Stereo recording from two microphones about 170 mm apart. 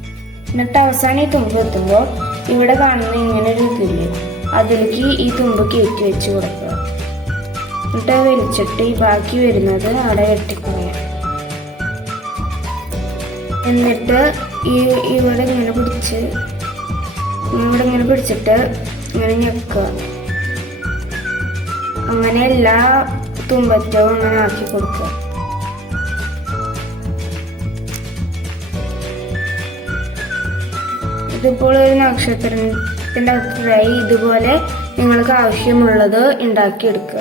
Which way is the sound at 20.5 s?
Centre (ahead or behind).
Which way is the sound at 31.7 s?
50° right (ahead or behind).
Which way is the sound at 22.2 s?
45° right (ahead or behind).